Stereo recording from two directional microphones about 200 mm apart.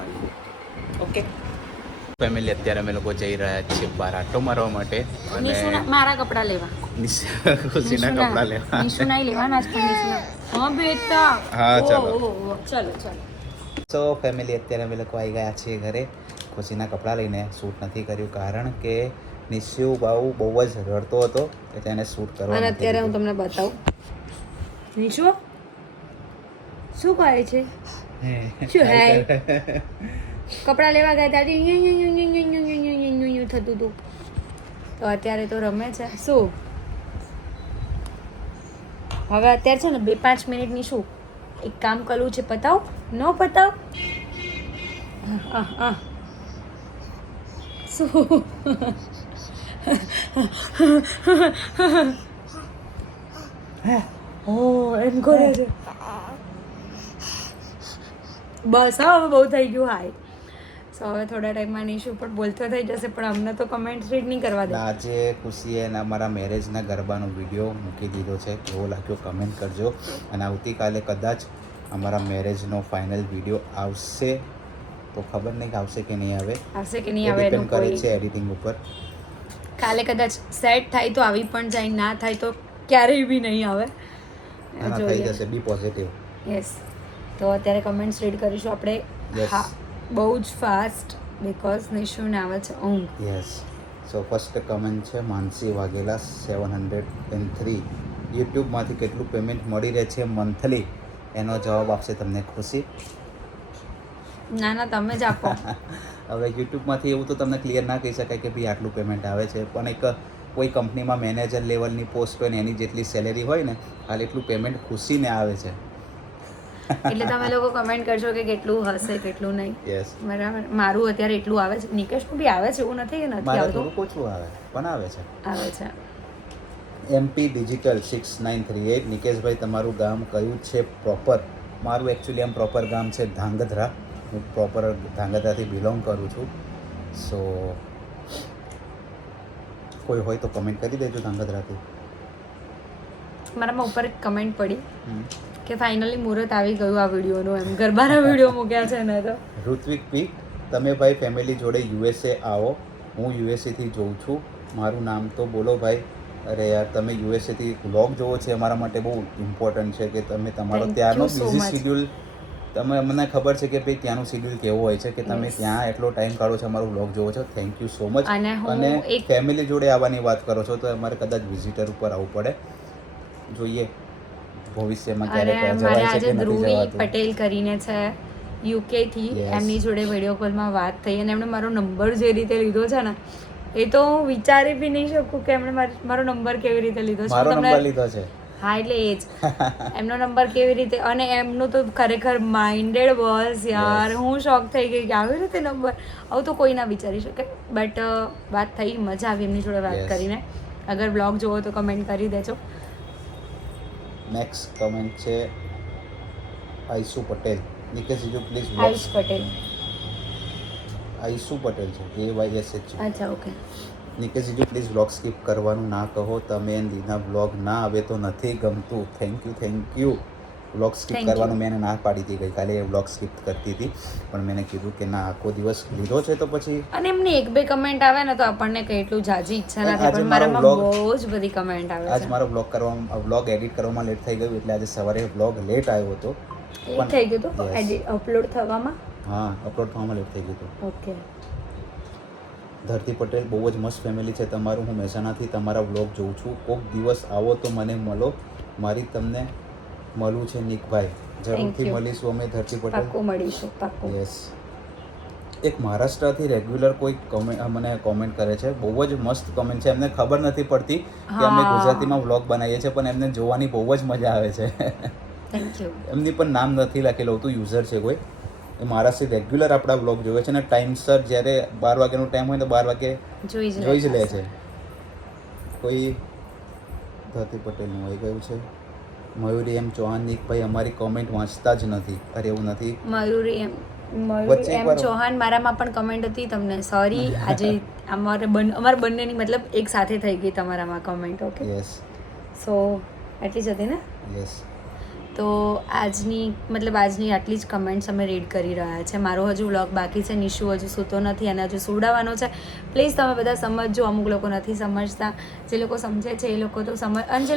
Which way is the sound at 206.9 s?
20° right (ahead or behind).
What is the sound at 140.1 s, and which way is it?
Speech, 20° right (ahead or behind).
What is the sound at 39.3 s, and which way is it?
Speech, 50° right (ahead or behind).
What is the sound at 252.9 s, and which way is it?
A woman's voice, 5° right (ahead or behind).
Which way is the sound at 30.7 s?
55° right (ahead or behind).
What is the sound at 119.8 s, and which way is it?
Speech, 20° right (ahead or behind).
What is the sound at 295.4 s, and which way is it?
A woman's voice, centre (ahead or behind).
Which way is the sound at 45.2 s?
35° right (ahead or behind).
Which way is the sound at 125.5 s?
Centre (ahead or behind).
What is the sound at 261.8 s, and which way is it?
Speech, 20° right (ahead or behind).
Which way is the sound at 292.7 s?
5° right (ahead or behind).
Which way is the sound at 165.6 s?
15° right (ahead or behind).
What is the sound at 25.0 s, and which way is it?
A woman's voice, 55° right (ahead or behind).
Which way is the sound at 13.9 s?
15° right (ahead or behind).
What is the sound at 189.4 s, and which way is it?
A man's voice, 20° right (ahead or behind).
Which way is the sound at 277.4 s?
25° right (ahead or behind).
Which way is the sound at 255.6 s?
25° right (ahead or behind).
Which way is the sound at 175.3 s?
Centre (ahead or behind).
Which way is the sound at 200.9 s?
Centre (ahead or behind).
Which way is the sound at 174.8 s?
15° right (ahead or behind).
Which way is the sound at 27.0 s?
55° right (ahead or behind).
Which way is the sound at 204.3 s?
20° right (ahead or behind).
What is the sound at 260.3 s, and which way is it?
Speech, 15° right (ahead or behind).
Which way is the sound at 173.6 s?
20° right (ahead or behind).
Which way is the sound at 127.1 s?
20° right (ahead or behind).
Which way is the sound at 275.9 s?
25° right (ahead or behind).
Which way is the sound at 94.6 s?
20° right (ahead or behind).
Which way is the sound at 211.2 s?
20° right (ahead or behind).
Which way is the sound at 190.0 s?
Centre (ahead or behind).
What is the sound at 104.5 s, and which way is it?
A woman's voice, centre (ahead or behind).